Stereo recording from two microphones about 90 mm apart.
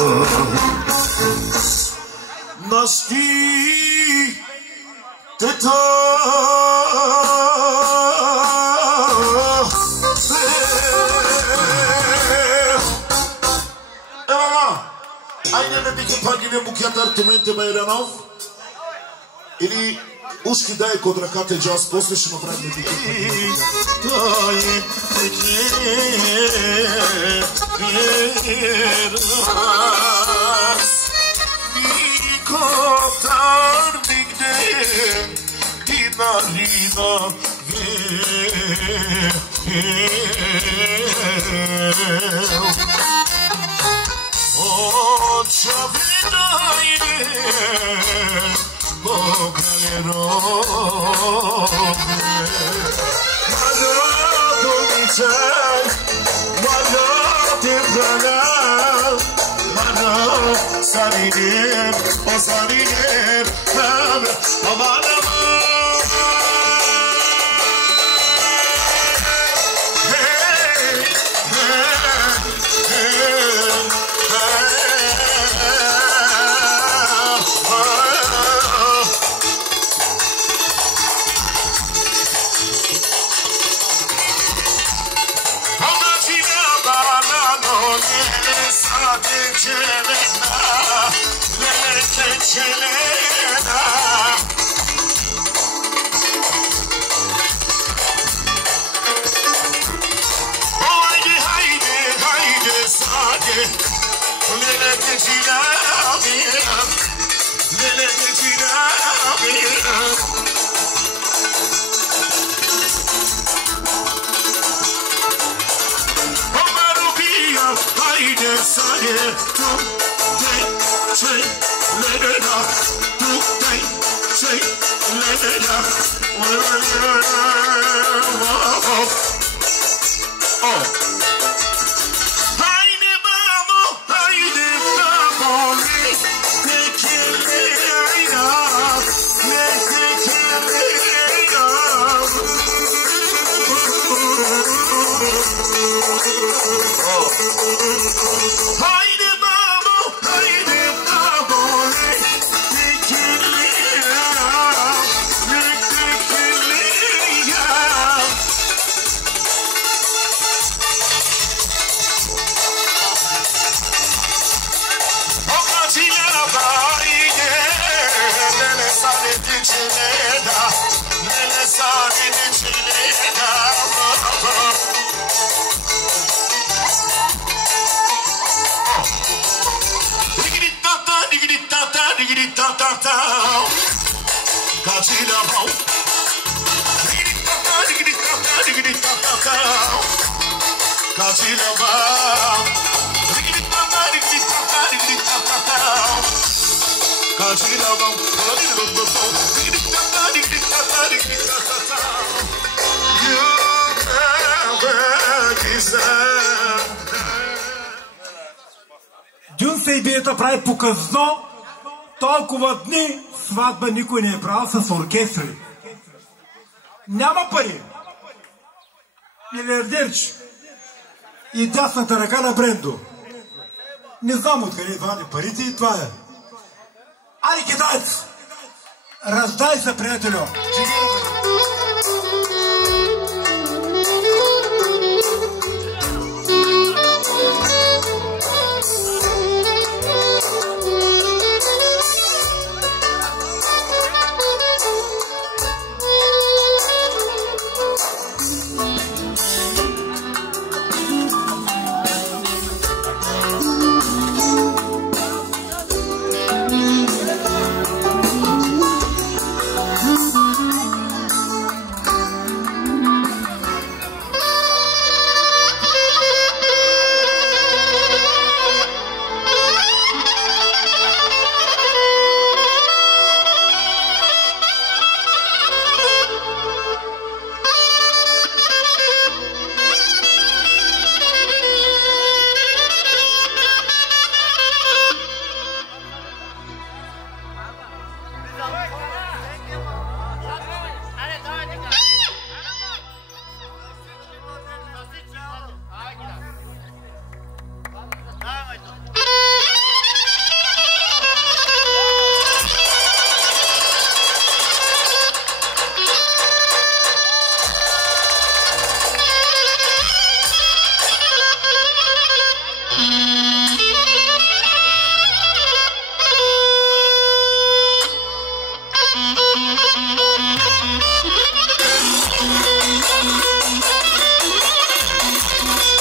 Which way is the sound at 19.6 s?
40° right (ahead or behind).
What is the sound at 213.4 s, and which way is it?
Music, 25° right (ahead or behind).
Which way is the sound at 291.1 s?
15° left (ahead or behind).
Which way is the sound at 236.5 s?
40° left (ahead or behind).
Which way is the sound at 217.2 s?
30° right (ahead or behind).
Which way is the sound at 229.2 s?
45° right (ahead or behind).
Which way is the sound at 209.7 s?
25° right (ahead or behind).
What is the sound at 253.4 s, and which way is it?
Music, 35° right (ahead or behind).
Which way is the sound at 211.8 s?
25° right (ahead or behind).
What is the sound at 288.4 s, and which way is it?
Music, 15° left (ahead or behind).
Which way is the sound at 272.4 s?
25° left (ahead or behind).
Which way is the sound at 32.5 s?
20° right (ahead or behind).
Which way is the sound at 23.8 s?
35° right (ahead or behind).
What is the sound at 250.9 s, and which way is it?
Music, 35° right (ahead or behind).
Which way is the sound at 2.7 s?
35° right (ahead or behind).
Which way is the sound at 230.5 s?
40° left (ahead or behind).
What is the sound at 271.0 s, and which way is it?
Bagpipes, 35° left (ahead or behind).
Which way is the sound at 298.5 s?
5° left (ahead or behind).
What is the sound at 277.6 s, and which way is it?
Music, 35° left (ahead or behind).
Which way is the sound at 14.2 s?
35° right (ahead or behind).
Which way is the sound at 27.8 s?
30° left (ahead or behind).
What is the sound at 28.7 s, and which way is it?
Music, 25° right (ahead or behind).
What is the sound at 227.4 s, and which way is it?
A man's voice, 35° right (ahead or behind).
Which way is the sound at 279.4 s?
35° left (ahead or behind).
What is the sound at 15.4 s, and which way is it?
Music, 35° right (ahead or behind).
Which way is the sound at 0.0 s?
35° right (ahead or behind).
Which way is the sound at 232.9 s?
40° left (ahead or behind).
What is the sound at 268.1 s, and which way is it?
Bagpipes, 35° left (ahead or behind).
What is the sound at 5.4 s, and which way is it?
Music, 35° right (ahead or behind).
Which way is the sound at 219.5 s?
25° right (ahead or behind).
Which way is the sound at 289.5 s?
15° left (ahead or behind).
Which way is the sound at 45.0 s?
15° right (ahead or behind).